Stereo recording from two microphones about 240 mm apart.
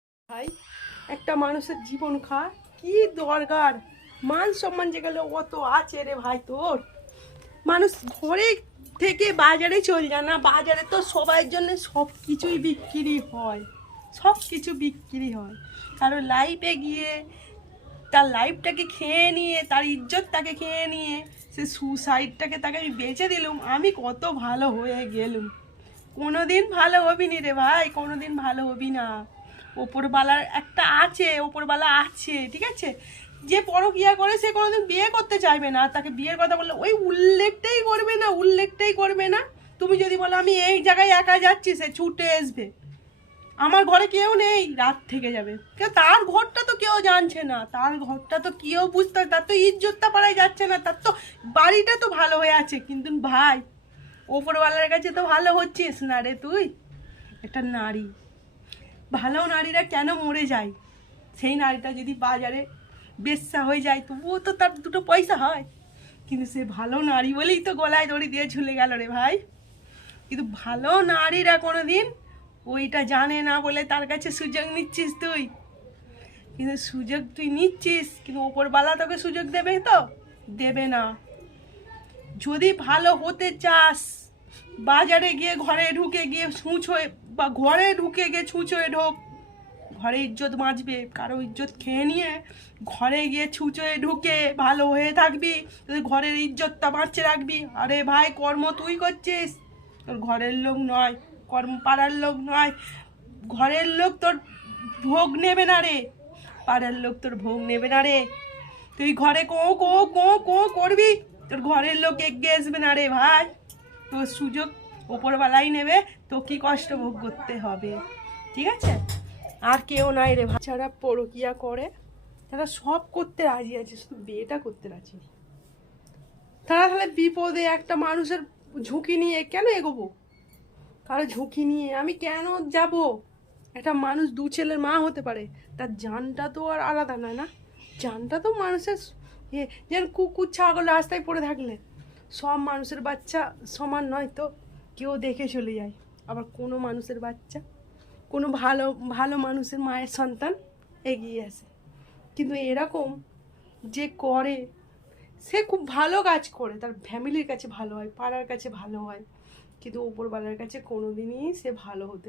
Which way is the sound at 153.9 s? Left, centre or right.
Centre.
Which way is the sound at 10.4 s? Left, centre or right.
Centre.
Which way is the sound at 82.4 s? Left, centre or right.
Centre.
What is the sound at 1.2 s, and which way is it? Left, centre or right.
A woman's voice, centre.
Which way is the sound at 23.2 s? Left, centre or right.
Centre.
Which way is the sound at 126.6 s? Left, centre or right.
Centre.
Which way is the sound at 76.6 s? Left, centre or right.
Centre.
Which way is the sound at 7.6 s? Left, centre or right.
Centre.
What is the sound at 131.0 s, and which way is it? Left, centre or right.
A woman's voice, centre.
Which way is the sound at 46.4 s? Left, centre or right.
Centre.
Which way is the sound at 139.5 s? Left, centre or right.
Centre.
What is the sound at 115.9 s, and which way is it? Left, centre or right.
A man's voice, centre.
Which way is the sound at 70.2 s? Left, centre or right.
Centre.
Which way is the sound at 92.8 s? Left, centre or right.
Centre.